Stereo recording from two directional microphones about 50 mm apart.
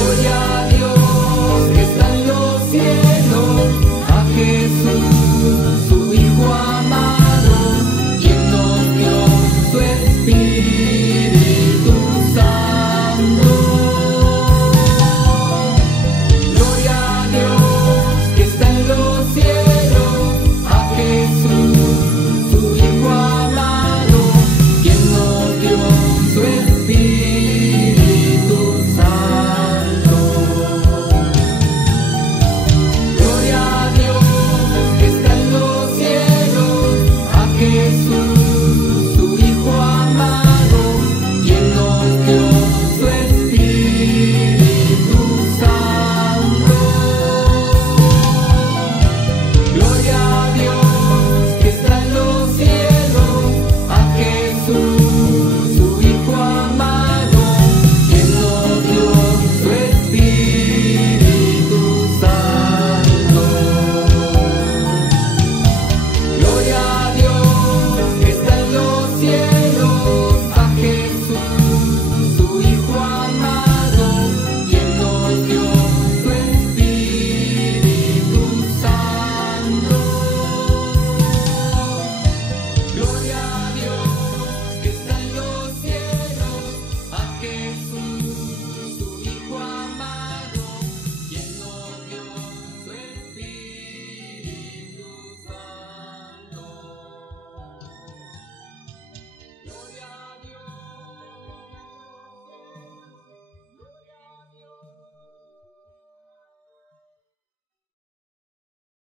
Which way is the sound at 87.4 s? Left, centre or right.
Left.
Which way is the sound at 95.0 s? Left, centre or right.
Left.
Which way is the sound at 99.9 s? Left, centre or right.
Left.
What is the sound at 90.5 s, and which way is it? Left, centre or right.
Music, left.